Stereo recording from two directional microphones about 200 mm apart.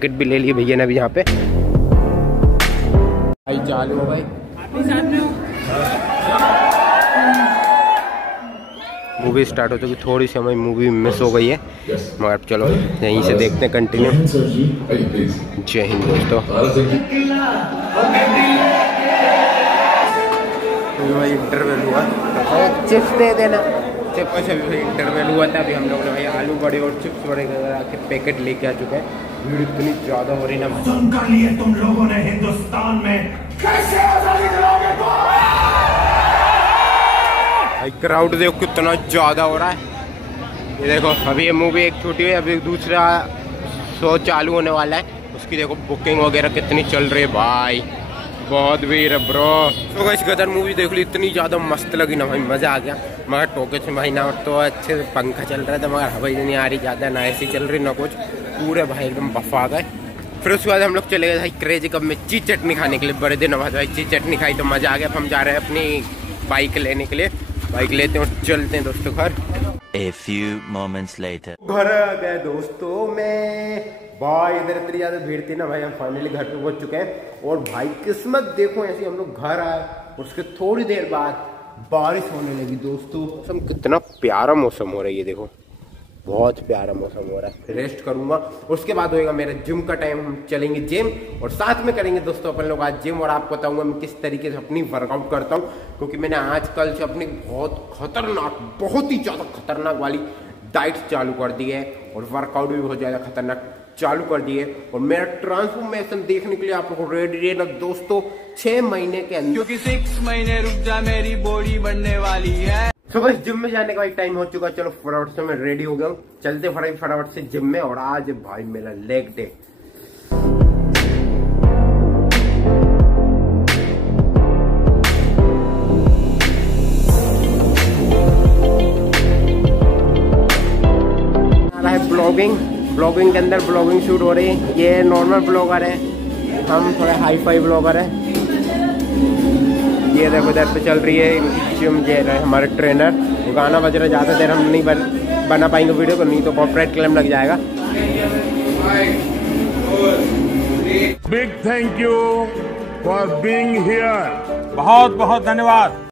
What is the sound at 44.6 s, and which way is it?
Speech, centre (ahead or behind).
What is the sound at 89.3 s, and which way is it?
A man's voice, centre (ahead or behind).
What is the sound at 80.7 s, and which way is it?
Mantra, 10° right (ahead or behind).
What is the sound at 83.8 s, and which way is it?
Speech, 5° left (ahead or behind).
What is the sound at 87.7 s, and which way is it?
Speech, centre (ahead or behind).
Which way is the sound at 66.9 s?
Centre (ahead or behind).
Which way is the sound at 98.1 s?
Centre (ahead or behind).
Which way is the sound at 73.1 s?
Centre (ahead or behind).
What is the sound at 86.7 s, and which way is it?
Speech, 40° right (ahead or behind).